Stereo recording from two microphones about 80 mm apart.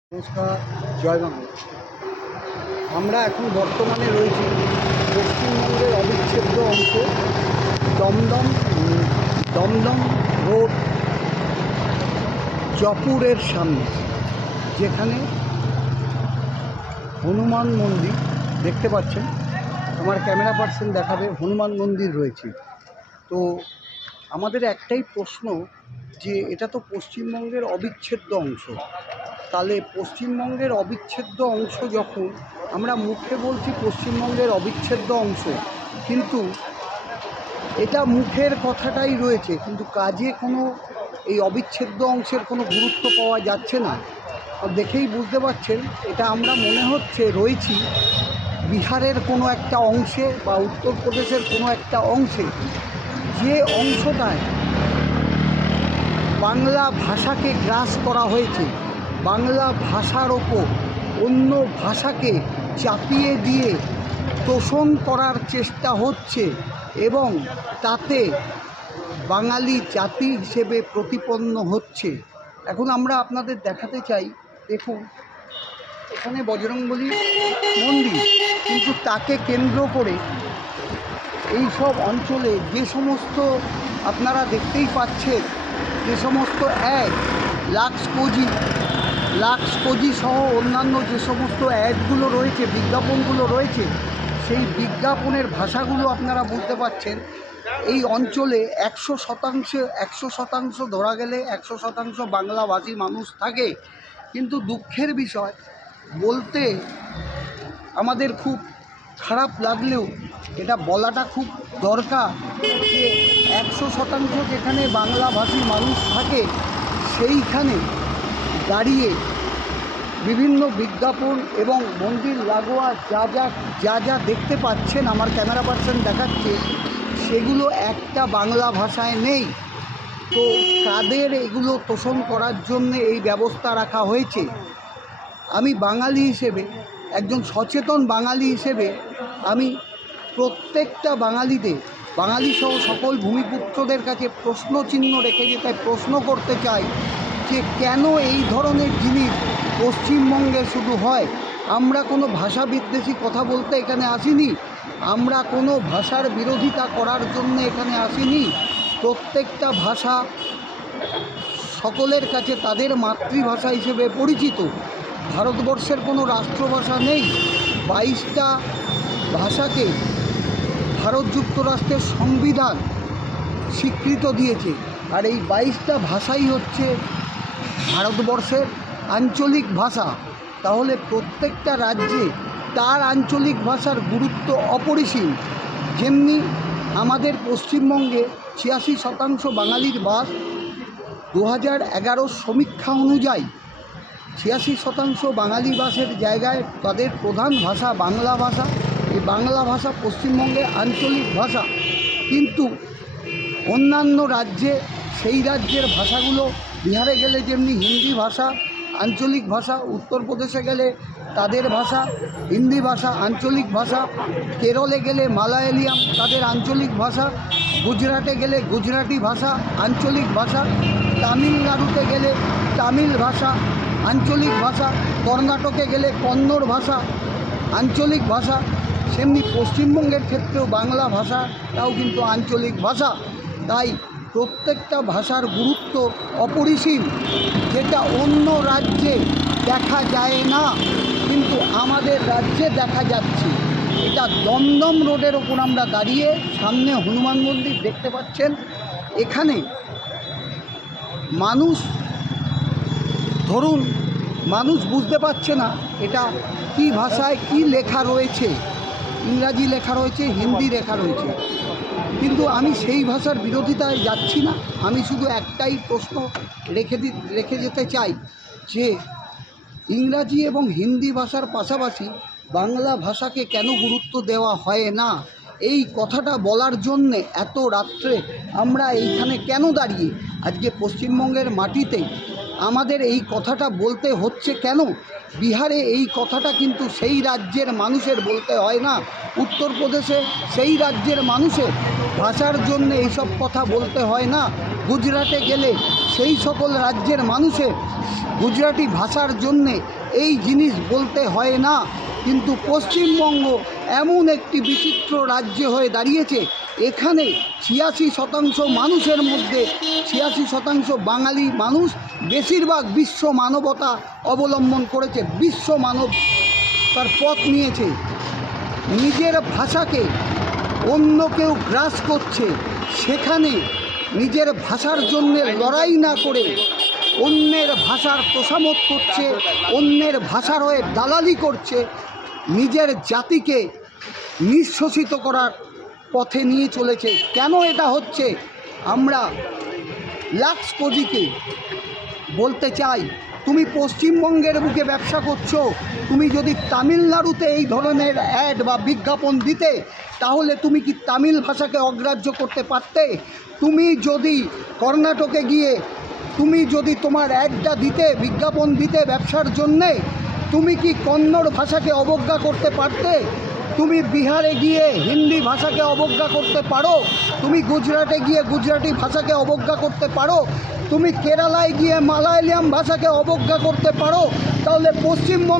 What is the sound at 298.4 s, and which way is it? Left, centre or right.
Speech, right.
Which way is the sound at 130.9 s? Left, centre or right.
Right.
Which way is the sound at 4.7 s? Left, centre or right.
Left.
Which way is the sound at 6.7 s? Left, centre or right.
Centre.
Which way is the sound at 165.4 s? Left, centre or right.
Right.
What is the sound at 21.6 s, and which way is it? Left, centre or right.
A man's voice, left.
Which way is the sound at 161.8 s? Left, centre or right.
Right.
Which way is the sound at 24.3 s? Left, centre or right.
Centre.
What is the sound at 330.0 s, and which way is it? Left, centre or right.
Speech, right.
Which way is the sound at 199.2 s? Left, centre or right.
Right.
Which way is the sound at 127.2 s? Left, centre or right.
Right.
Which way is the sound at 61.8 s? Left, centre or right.
Right.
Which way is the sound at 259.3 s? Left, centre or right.
Right.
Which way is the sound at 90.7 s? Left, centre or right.
Centre.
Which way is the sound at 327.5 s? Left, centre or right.
Right.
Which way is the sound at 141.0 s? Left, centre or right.
Right.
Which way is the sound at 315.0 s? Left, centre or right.
Right.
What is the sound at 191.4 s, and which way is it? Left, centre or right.
Speech, right.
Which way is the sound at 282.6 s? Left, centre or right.
Right.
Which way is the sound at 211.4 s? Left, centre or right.
Right.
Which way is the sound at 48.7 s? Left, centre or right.
Right.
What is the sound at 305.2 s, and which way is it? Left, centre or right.
Speech, right.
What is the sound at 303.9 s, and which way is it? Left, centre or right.
Speech, right.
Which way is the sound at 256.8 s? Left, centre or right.
Right.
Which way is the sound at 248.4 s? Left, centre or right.
Centre.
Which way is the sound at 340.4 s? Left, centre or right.
Right.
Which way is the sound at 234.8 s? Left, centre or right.
Right.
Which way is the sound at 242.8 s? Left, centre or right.
Right.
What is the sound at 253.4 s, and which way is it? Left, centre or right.
Speech, centre.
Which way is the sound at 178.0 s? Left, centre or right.
Right.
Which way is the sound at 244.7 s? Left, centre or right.
Right.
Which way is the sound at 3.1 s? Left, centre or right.
Right.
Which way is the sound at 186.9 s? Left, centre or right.
Right.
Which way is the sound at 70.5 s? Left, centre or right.
Right.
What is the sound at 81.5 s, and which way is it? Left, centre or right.
Speech, centre.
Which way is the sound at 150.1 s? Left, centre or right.
Right.